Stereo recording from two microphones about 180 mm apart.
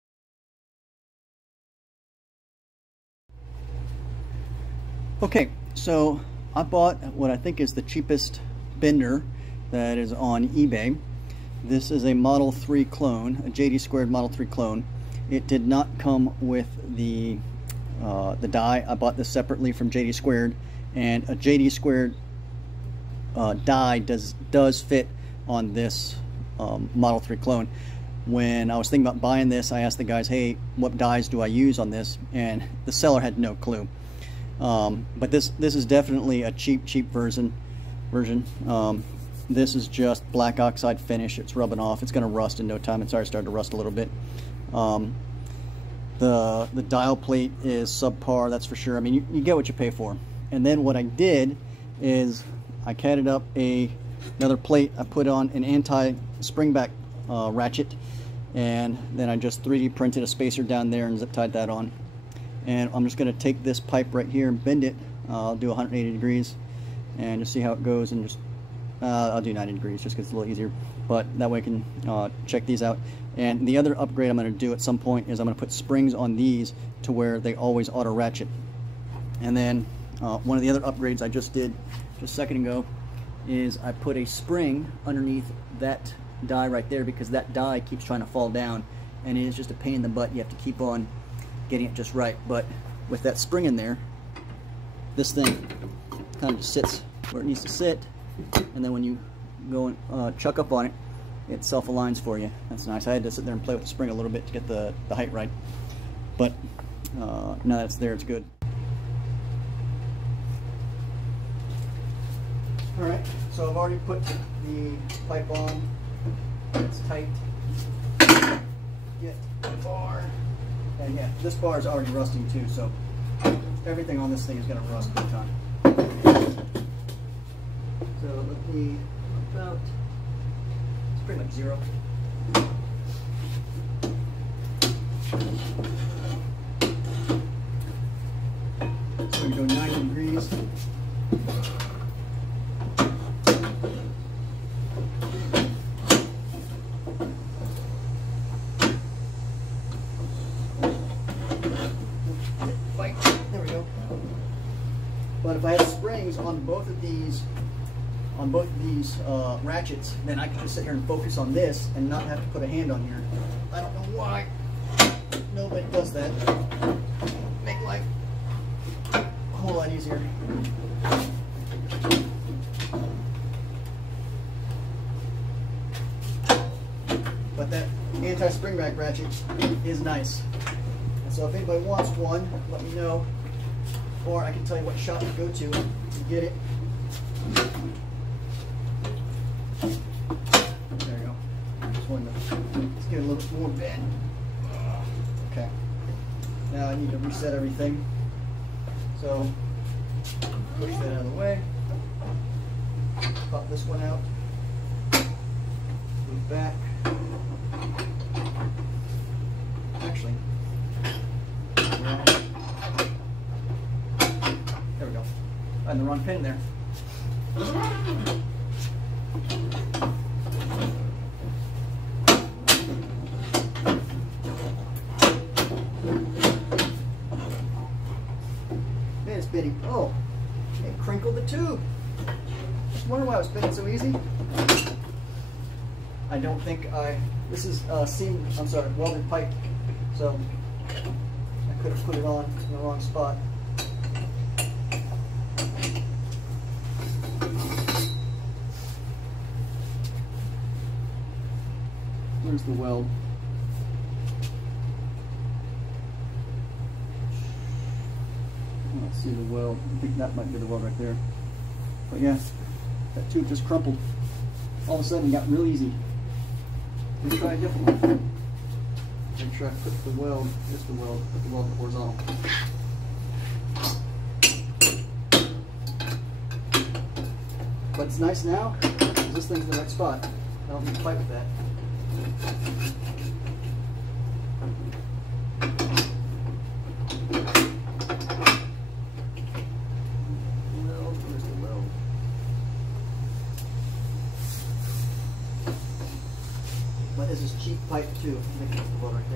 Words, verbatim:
Okay, so I bought what I think is the cheapest bender that is on eBay. This is a Model three clone, a J D Squared Model three clone. It did not come with the uh, the die. I bought this separately from J D Squared, and a J D Squared uh, die does does fit on this um, Model three clone. When I was thinking about buying this, I asked the guys, hey, what dies do I use on this? And the seller had no clue. Um, but this this is definitely a cheap cheap version version. Um, this is just black oxide finish. It's rubbing off. It's going to rust in no time. It's already started to rust a little bit. Um, the the dial plate is subpar, that's for sure. I mean, you, you get what you pay for. And then what I did is I catted up a another plate. I put on an anti-springback uh, ratchet, and then I just three D printed a spacer down there and zip tied that on. And I'm just going to take this pipe right here and bend it. Uh, I'll do one hundred eighty degrees and just see how it goes, and just uh, I'll do ninety degrees just because it's a little easier, but that way I can uh, check these out. And the other upgrade I'm going to do at some point is I'm going to put springs on these to where they always auto ratchet. And then uh, one of the other upgrades I just did just a second ago is I put a spring underneath that die right there, because that die keeps trying to fall down and it is just a pain in the butt. You have to keep on getting it just right. But with that spring in there, this thing kind of just sits where it needs to sit, and then when you go and uh, chuck up on it, it self-aligns for you. That's nice. I had to sit there and play with the spring a little bit to get the, the height right, but uh, now that it's there, it's good. Alright, so I've already put the pipe on. It's tight. Get the bar. And yeah, this bar is already rusting too, so everything on this thing is going to rust big time. So let me about, it's pretty much zero. So we go ninety degrees. But if I had springs on both of these, on both of these uh, ratchets, then I could just sit here and focus on this and not have to put a hand on here. I don't know why nobody does that. Make life a whole lot easier. But that anti-springback ratchet is nice. And so if anybody wants one, let me know. Or I can tell you what shop to go to to get it. There you go. Just wanted to, let's get a little bit more bend. Okay. Now I need to reset everything. So push that out of the way. Pop this one out. Move back. Actually. And the wrong pin there. Man, it's spinning. Oh, it crinkled the tube. Just wonder why it was spinning so easy. I don't think I. This is uh, seam. I'm sorry, welded pipe. So I could have put it on in the wrong spot. Where's the weld? Let's see the weld. I think that might be the weld right there. But yeah, that tube just crumpled. All of a sudden it got real easy. Let me try a different one. Make sure I put the weld, just the weld, put the weld in the horizontal. But it's nice now, because this thing's in the right spot. I don't need to fight with that. Weld, where's the weld? But this is cheap pipe too. I think that's the weld right there.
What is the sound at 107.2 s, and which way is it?
Speech, 20° right (ahead or behind).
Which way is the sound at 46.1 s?
20° right (ahead or behind).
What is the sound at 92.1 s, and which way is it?
Speech, 15° right (ahead or behind).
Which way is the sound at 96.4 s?
20° right (ahead or behind).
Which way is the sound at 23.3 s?
Centre (ahead or behind).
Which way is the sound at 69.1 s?
5° right (ahead or behind).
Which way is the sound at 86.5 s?
15° right (ahead or behind).